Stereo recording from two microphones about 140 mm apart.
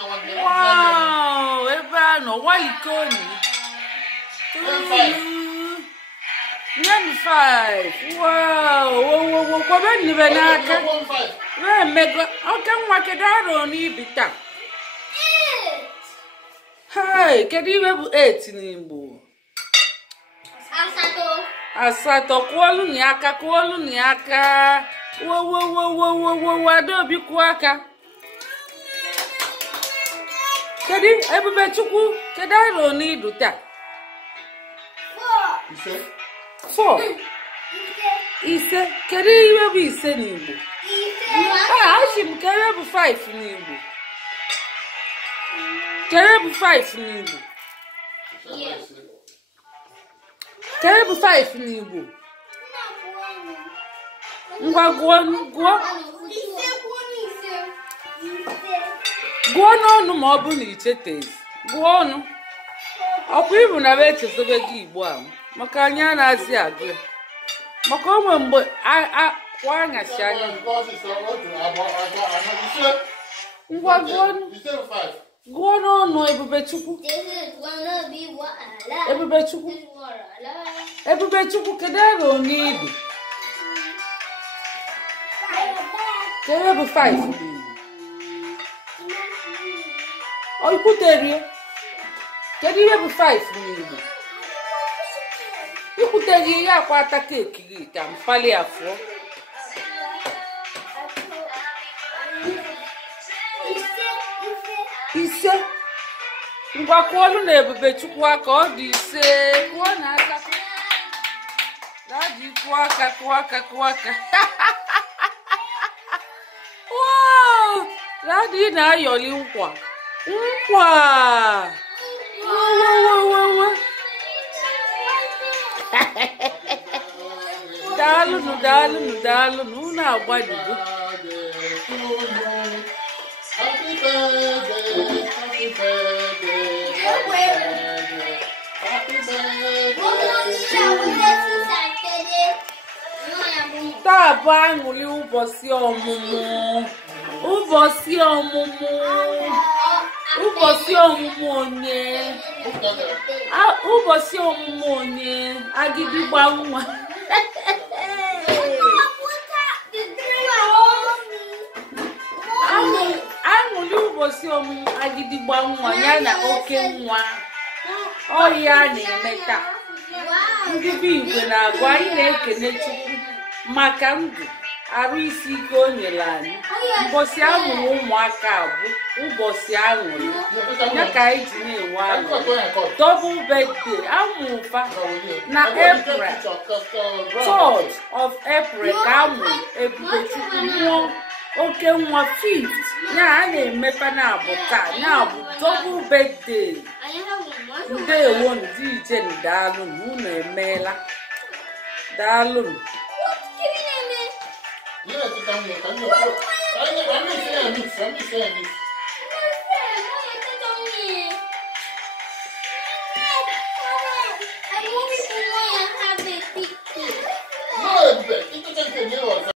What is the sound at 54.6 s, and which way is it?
Speech, 15° right (ahead or behind).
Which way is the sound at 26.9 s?
10° right (ahead or behind).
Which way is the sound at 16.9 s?
Centre (ahead or behind).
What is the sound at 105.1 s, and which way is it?
Music, 25° right (ahead or behind).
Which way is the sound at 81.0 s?
25° left (ahead or behind).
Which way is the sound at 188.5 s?
15° right (ahead or behind).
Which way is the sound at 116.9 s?
Centre (ahead or behind).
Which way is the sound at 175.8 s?
10° right (ahead or behind).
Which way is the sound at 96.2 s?
30° left (ahead or behind).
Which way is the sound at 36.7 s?
10° right (ahead or behind).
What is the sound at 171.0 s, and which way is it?
A woman's voice, 10° right (ahead or behind).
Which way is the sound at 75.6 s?
35° left (ahead or behind).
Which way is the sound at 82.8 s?
35° right (ahead or behind).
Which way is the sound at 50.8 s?
20° right (ahead or behind).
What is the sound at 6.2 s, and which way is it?
Music, 70° right (ahead or behind).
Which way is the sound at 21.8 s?
Centre (ahead or behind).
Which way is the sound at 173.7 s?
10° right (ahead or behind).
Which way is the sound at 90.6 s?
25° left (ahead or behind).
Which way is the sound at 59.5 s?
5° right (ahead or behind).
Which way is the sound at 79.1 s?
30° left (ahead or behind).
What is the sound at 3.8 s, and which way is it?
Music, 35° right (ahead or behind).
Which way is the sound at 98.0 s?
10° right (ahead or behind).